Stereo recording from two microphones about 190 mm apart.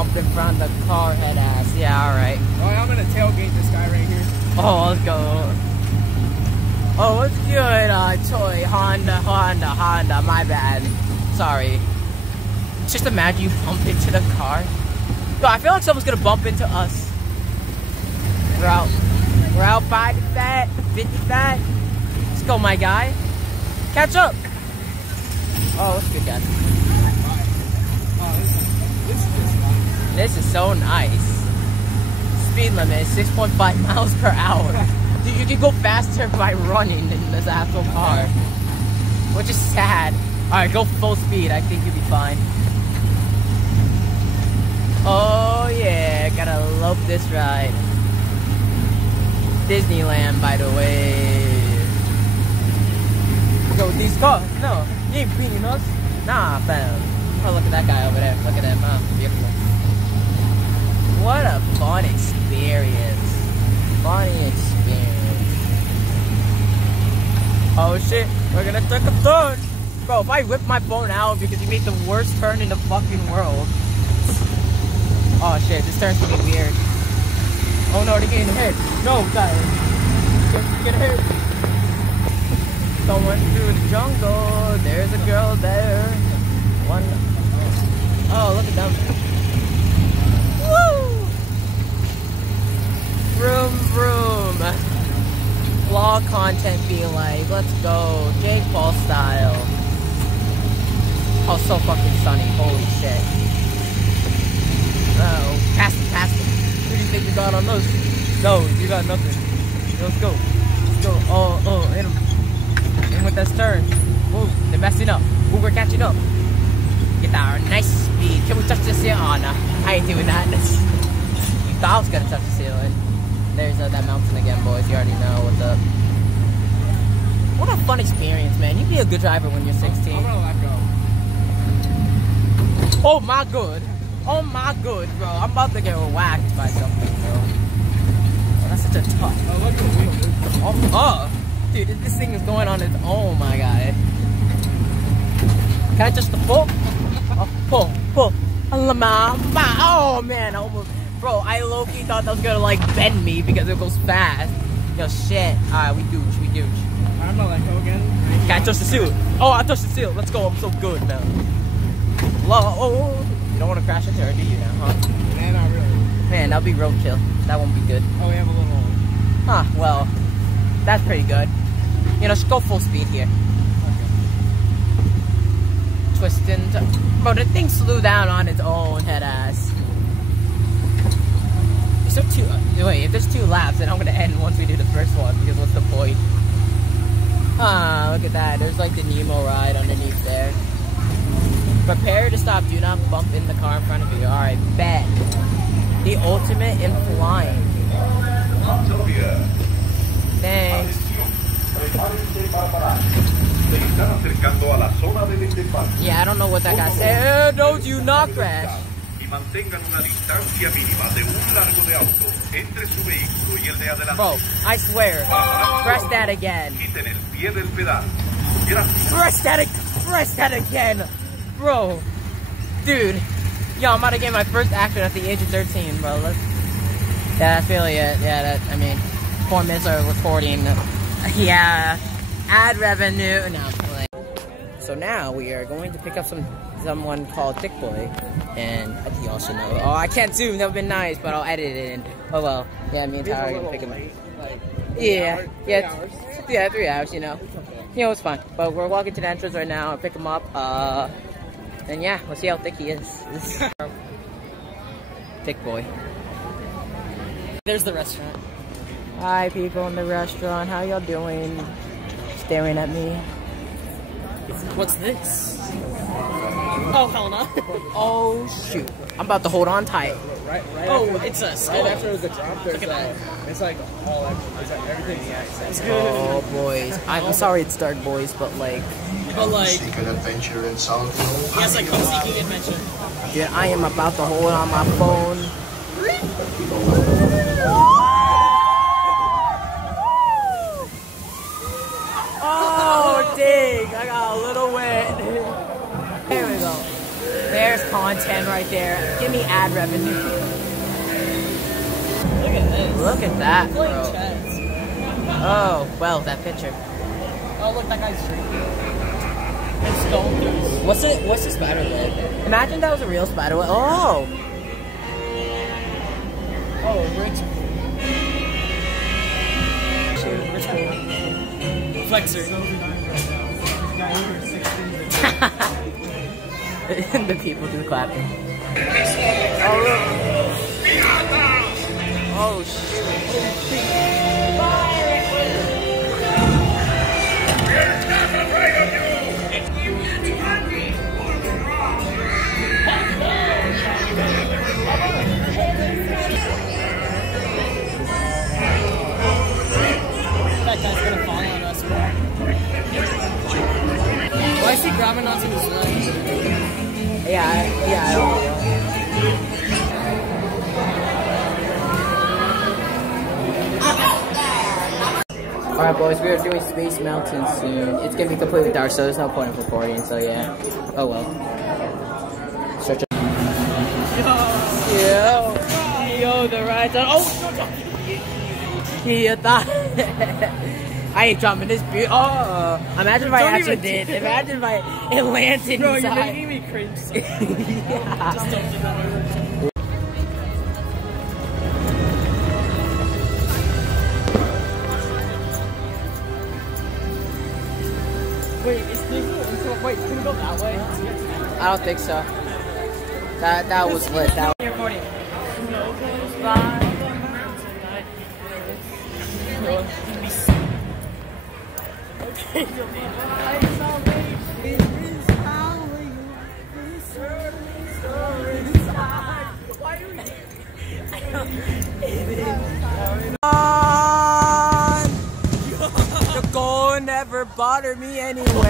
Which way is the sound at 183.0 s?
5° right (ahead or behind).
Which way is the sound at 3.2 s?
60° right (ahead or behind).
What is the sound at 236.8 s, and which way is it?
Speech, 10° right (ahead or behind).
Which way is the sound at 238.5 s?
Centre (ahead or behind).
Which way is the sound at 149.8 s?
15° right (ahead or behind).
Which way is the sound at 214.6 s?
15° right (ahead or behind).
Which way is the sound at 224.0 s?
5° left (ahead or behind).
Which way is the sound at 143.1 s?
Centre (ahead or behind).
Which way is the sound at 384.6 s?
20° right (ahead or behind).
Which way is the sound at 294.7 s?
10° left (ahead or behind).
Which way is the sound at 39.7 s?
Centre (ahead or behind).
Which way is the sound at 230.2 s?
15° right (ahead or behind).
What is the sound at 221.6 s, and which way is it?
Speech, centre (ahead or behind).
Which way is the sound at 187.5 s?
20° left (ahead or behind).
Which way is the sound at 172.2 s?
5° right (ahead or behind).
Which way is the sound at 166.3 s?
10° left (ahead or behind).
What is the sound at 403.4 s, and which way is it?
Speech, centre (ahead or behind).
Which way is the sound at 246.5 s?
Centre (ahead or behind).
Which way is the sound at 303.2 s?
5° right (ahead or behind).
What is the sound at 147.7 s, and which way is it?
Speech, 15° left (ahead or behind).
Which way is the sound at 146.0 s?
5° left (ahead or behind).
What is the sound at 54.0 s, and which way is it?
Speech, 15° left (ahead or behind).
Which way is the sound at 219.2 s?
15° right (ahead or behind).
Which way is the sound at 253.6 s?
75° right (ahead or behind).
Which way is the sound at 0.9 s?
25° left (ahead or behind).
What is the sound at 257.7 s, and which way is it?
Speech, 50° right (ahead or behind).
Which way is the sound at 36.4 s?
15° right (ahead or behind).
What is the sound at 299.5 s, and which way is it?
Vehicle, 10° left (ahead or behind).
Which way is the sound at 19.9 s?
10° right (ahead or behind).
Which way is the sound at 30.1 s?
5° right (ahead or behind).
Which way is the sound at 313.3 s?
15° right (ahead or behind).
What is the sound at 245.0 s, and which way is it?
Speech, centre (ahead or behind).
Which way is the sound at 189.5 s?
35° left (ahead or behind).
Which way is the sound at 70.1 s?
10° left (ahead or behind).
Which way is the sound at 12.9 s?
Centre (ahead or behind).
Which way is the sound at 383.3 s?
10° right (ahead or behind).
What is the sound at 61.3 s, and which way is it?
Speech, centre (ahead or behind).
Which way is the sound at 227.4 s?
10° left (ahead or behind).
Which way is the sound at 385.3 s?
5° right (ahead or behind).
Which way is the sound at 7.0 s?
10° right (ahead or behind).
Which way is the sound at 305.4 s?
Centre (ahead or behind).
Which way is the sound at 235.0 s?
10° right (ahead or behind).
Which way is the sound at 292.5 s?
5° right (ahead or behind).